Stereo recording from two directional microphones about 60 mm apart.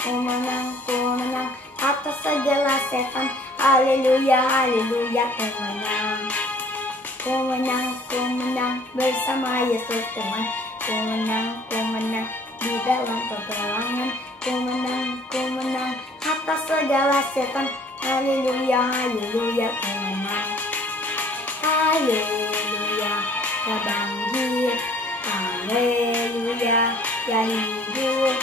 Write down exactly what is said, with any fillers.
Ku menang, ku menang atas segala setan. Haleluya, haleluya, ku menang. Ku menang, ku menang bersama Yesus teman. Ku menang, ku menang di dalam peperangan. Ku menang, ku menang atas segala setan. Haleluya, haleluya, ku menang. Haleluya, ya bangkit. Haleluya, ya hidup.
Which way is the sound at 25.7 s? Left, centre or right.
Left.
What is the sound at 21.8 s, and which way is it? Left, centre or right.
Music, left.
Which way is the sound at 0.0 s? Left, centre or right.
Left.